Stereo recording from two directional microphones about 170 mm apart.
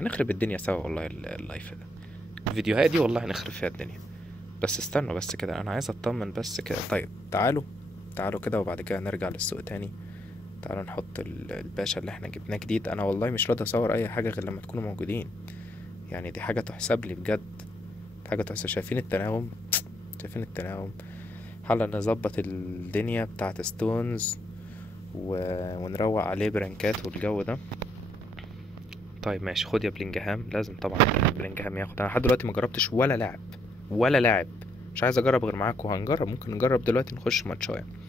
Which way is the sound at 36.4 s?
15° left (ahead or behind).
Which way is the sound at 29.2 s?
Centre (ahead or behind).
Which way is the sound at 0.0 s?
10° left (ahead or behind).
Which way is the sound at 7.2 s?
15° left (ahead or behind).